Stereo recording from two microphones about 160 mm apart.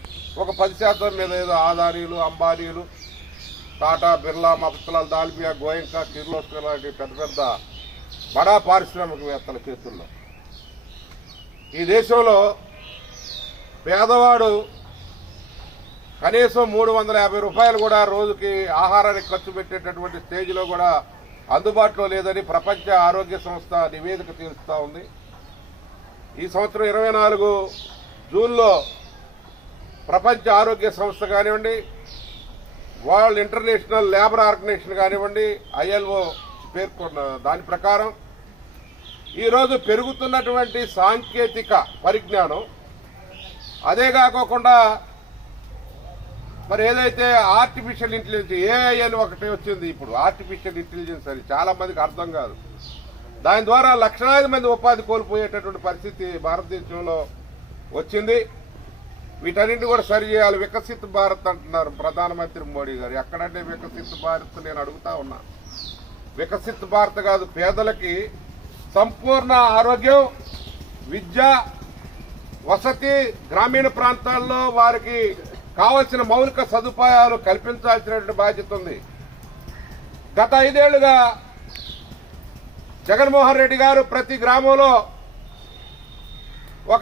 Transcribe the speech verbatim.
ఒక పది శాతం మీద ఏదో ఆదానీలు, అంబానీలు, టాటా, బిర్లా, మఫ్తలాల్, దాల్మియా, గోయంకా, కిర్లోస్కర్ లాంటి పెద్ద పెద్ద బడా పారిశ్రామికవేత్తల చేతుల్లో. ఈ దేశంలో పేదవాడు కనీసం మూడు వందల యాభై రూపాయలు కూడా రోజుకి ఆహారానికి ఖర్చు పెట్టేటటువంటి స్టేజ్లో కూడా అందుబాటులో లేదని ప్రపంచ ఆరోగ్య సంస్థ నివేదిక తీరుస్తూ ఉంది. ఈ సంవత్సరం ఇరవై నాలుగు జూన్లో ప్రపంచ ఆరోగ్య సంస్థ కానివ్వండి, వరల్డ్ ఇంటర్నేషనల్ లేబర్ ఆర్గనైజేషన్ కానివ్వండి, ఐఎల్ఓ పేర్కొన్న దాని ప్రకారం ఈరోజు పెరుగుతున్నటువంటి సాంకేతిక పరిజ్ఞానం, అదే కాకోకుండా మరి ఏదైతే ఆర్టిఫిషియల్ ఇంటెలిజెన్స్ ఏఐ అని ఒకటి వచ్చింది. ఇప్పుడు ఆర్టిఫిషియల్ ఇంటెలిజెన్స్ అని చాలా మందికి అర్థం కాదు. దాని ద్వారా లక్షలాది మంది ఉపాధి కోల్పోయేటటువంటి పరిస్థితి భారతదేశంలో వచ్చింది. వీటన్నింటినీ కూడా సరి చేయాలి. వికసిత్ భారత్ అంటున్నారు ప్రధానమంత్రి మోడీ గారు. ఎక్కడంటే వికసిత్ భారత్ నేను అడుగుతా ఉన్నా. వికసిత్ భారత్ కాదు, పేదలకి సంపూర్ణ ఆరోగ్యం, విద్య, వసతి, గ్రామీణ ప్రాంతాల్లో వారికి కావలసిన మౌలిక సదుపాయాలు కల్పించాల్సినటువంటి బాధ్యత ఉంది. గత ఐదేళ్లుగా జగన్మోహన్ రెడ్డి గారు ప్రతి గ్రామంలో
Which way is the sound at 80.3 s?
30° right (ahead or behind).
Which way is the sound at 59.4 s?
30° right (ahead or behind).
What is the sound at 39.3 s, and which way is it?
A man's voice, 30° right (ahead or behind).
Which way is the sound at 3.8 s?
30° right (ahead or behind).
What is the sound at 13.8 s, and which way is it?
Speech, 25° right (ahead or behind).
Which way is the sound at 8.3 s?
25° right (ahead or behind).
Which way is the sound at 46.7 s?
30° right (ahead or behind).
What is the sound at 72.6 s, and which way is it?
A man's voice, 30° right (ahead or behind).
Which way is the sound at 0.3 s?
25° right (ahead or behind).